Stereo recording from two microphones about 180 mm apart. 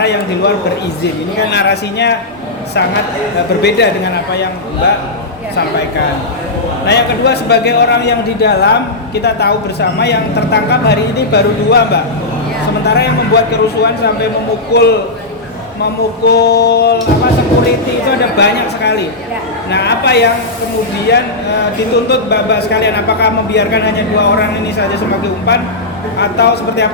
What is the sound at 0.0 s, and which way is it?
A man's voice, 70° left (ahead or behind).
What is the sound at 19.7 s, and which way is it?
Speech, 70° left (ahead or behind).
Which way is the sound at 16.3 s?
65° left (ahead or behind).